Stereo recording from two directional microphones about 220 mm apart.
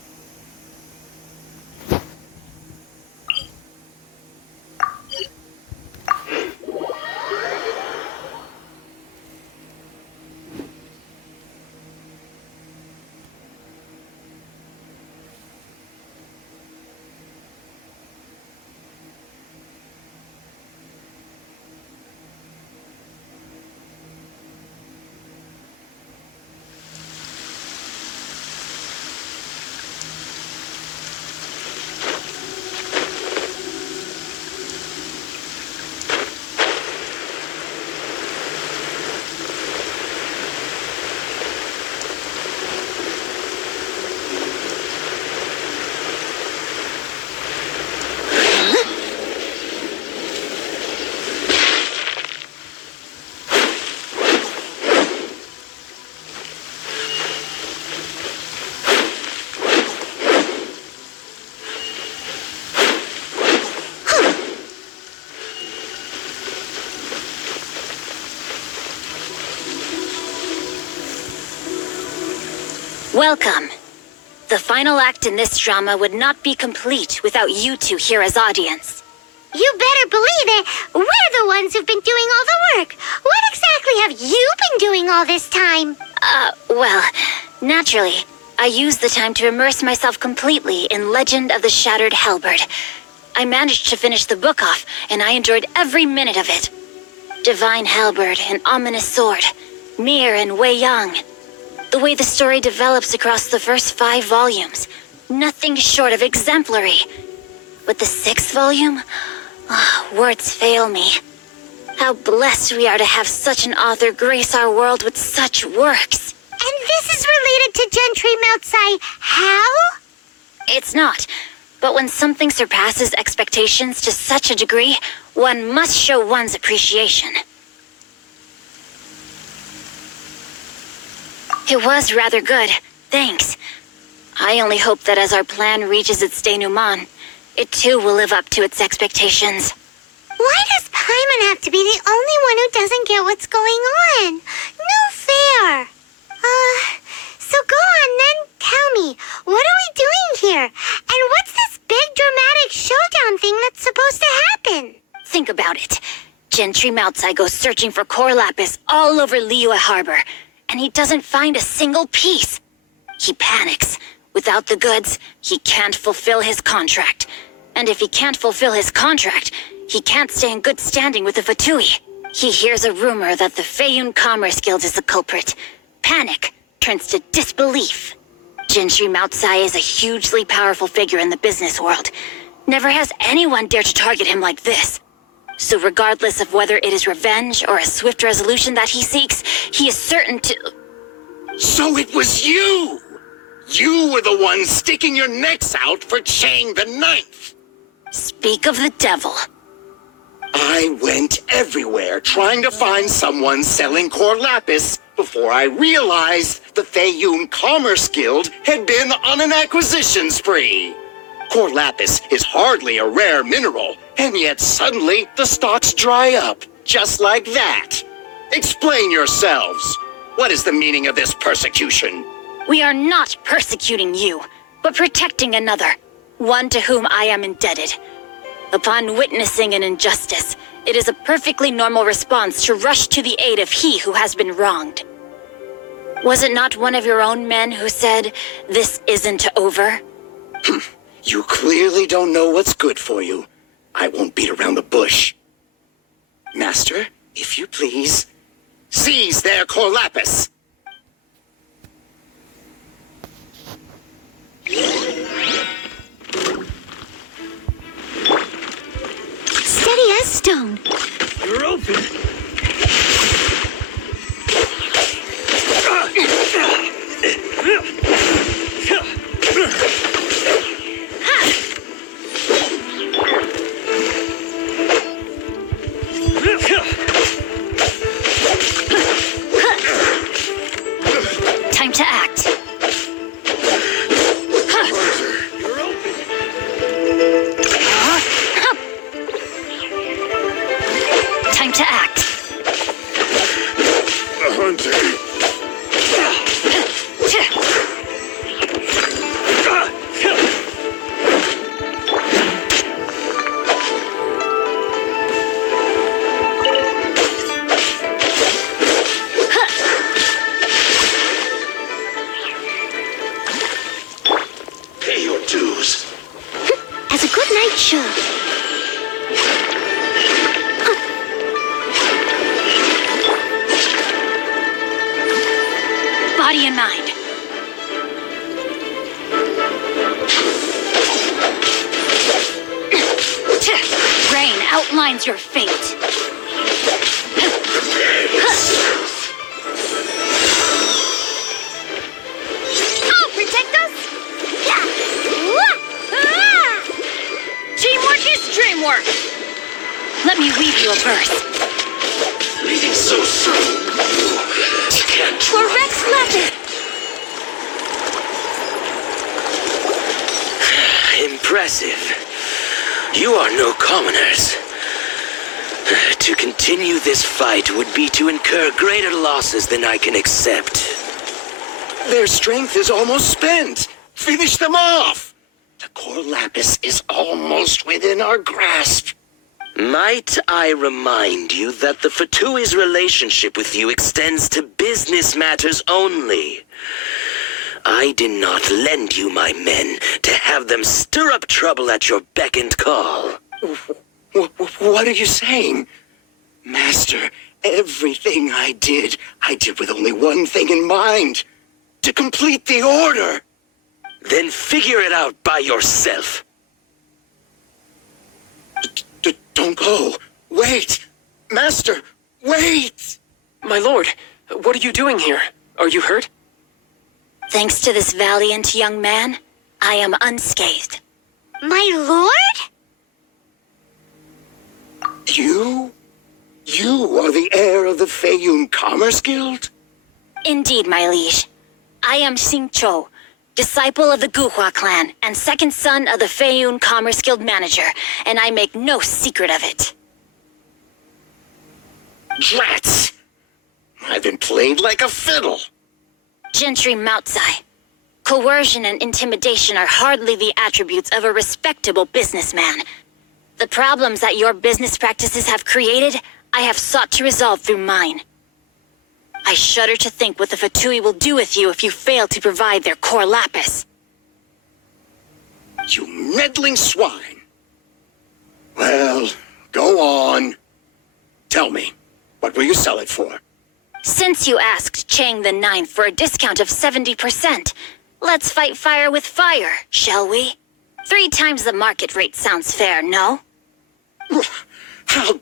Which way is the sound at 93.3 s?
45° left (ahead or behind).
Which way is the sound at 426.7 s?
50° left (ahead or behind).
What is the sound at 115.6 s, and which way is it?
A woman's voice, 50° left (ahead or behind).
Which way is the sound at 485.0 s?
50° left (ahead or behind).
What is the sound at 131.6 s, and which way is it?
A woman's voice, 50° left (ahead or behind).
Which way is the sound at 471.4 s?
50° left (ahead or behind).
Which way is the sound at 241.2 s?
50° left (ahead or behind).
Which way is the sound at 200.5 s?
55° left (ahead or behind).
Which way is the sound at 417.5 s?
50° left (ahead or behind).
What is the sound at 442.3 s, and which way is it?
Speech, 50° left (ahead or behind).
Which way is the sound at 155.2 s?
50° left (ahead or behind).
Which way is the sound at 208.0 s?
50° left (ahead or behind).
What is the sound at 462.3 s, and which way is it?
Speech, 50° left (ahead or behind).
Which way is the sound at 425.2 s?
50° left (ahead or behind).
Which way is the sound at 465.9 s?
50° left (ahead or behind).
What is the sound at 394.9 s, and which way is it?
Speech, 50° left (ahead or behind).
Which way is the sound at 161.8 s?
50° left (ahead or behind).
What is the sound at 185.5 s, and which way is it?
Speech, 50° left (ahead or behind).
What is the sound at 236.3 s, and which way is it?
Speech, 50° left (ahead or behind).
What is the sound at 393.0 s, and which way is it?
Music, 50° left (ahead or behind).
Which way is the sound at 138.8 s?
50° left (ahead or behind).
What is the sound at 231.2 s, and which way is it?
Speech, 50° left (ahead or behind).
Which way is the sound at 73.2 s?
50° left (ahead or behind).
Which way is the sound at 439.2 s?
50° left (ahead or behind).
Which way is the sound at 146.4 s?
50° left (ahead or behind).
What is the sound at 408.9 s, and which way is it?
Beatboxing, 50° left (ahead or behind).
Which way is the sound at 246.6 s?
50° left (ahead or behind).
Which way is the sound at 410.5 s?
50° left (ahead or behind).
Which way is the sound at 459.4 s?
50° left (ahead or behind).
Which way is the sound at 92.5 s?
50° left (ahead or behind).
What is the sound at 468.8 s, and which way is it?
Speech, 50° left (ahead or behind).